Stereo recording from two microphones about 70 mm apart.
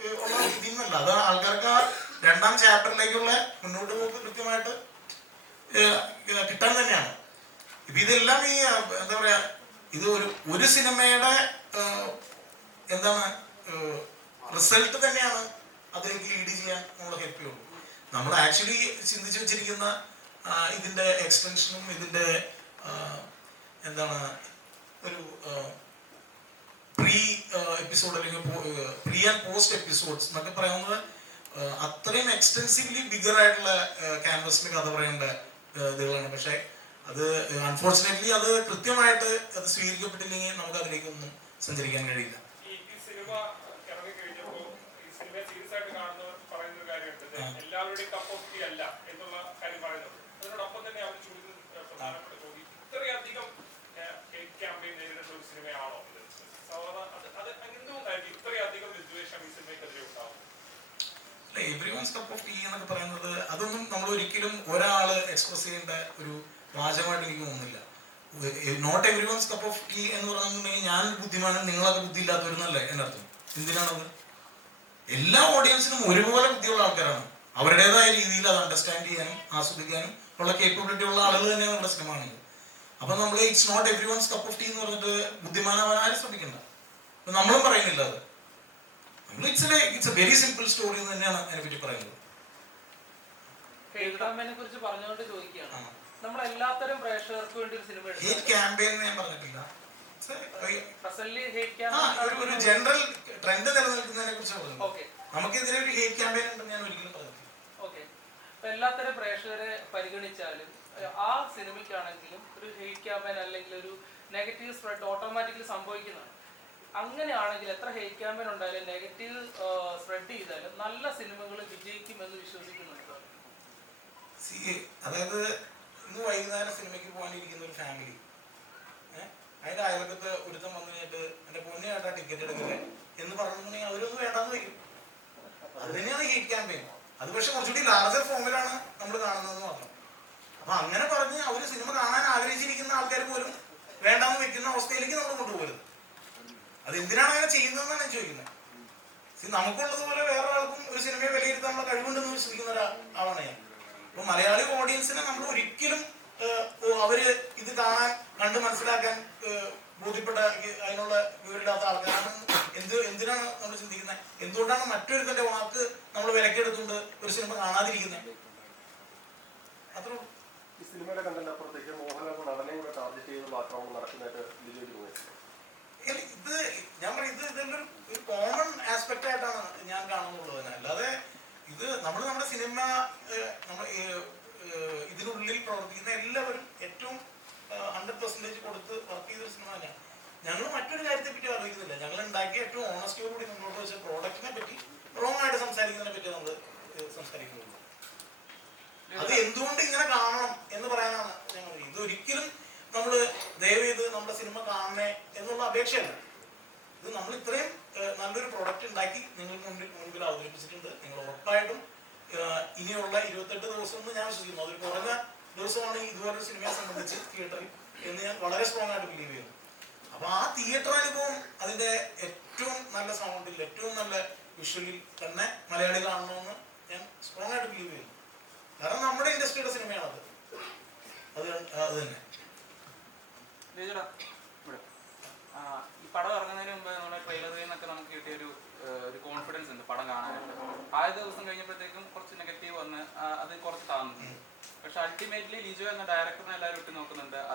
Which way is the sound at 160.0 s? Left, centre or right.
Right.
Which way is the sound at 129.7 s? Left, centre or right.
Right.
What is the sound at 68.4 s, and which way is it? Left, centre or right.
A man's voice, right.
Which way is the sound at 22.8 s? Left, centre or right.
Right.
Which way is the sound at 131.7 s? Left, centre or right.
Right.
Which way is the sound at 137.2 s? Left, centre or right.
Right.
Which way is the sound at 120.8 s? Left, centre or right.
Centre.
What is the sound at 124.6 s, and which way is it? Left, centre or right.
A man's voice, right.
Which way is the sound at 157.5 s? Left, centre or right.
Right.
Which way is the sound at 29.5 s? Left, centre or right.
Right.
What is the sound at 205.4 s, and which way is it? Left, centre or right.
A man's voice, right.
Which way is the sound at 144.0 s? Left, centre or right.
Right.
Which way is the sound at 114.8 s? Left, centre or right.
Centre.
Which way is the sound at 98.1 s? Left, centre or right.
Right.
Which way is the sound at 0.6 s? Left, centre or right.
Right.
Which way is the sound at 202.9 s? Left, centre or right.
Right.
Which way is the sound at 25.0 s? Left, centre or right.
Right.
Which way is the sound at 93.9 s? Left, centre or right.
Centre.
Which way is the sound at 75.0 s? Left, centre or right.
Right.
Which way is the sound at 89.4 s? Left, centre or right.
Right.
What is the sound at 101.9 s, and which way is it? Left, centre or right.
A man's voice, right.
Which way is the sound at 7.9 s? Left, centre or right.
Right.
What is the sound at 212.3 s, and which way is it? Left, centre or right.
A man's voice, right.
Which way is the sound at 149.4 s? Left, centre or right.
Right.